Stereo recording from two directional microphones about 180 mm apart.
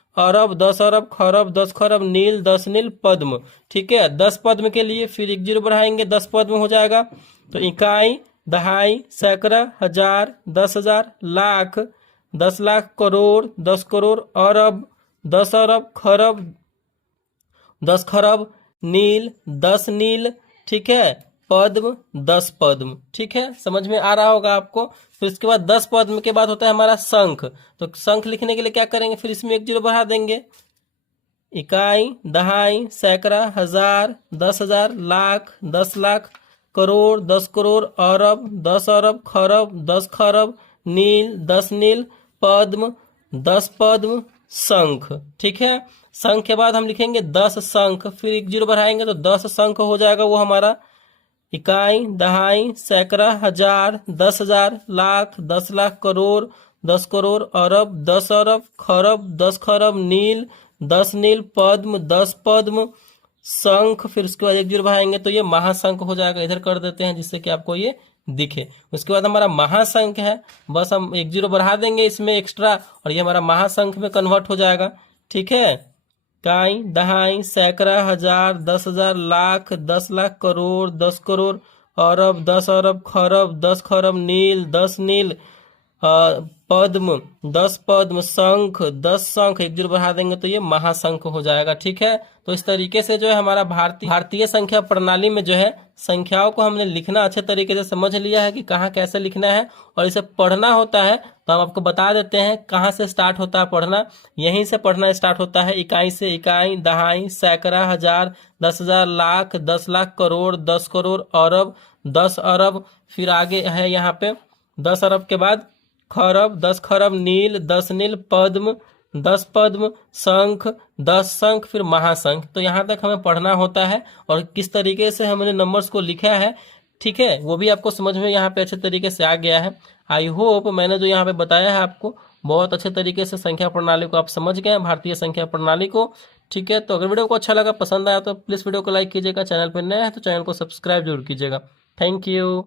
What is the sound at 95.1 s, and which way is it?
Speech, 35° left (ahead or behind).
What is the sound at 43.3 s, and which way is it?
Speech, 45° left (ahead or behind).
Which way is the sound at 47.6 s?
35° left (ahead or behind).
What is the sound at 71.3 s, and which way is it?
Speech, 30° left (ahead or behind).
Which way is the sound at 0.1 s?
40° left (ahead or behind).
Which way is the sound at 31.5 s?
40° left (ahead or behind).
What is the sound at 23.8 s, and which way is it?
Speech, 25° left (ahead or behind).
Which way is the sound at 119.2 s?
35° left (ahead or behind).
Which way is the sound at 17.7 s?
40° left (ahead or behind).